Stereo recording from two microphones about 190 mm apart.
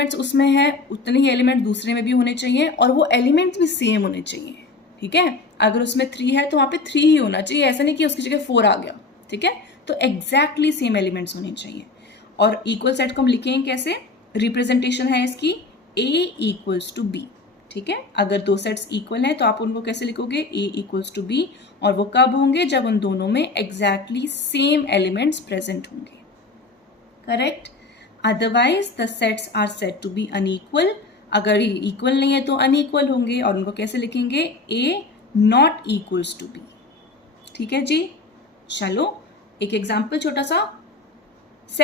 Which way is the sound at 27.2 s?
65° left (ahead or behind).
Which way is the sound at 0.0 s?
70° left (ahead or behind).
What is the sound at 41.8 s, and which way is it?
A woman's voice, 60° left (ahead or behind).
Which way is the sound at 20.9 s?
65° left (ahead or behind).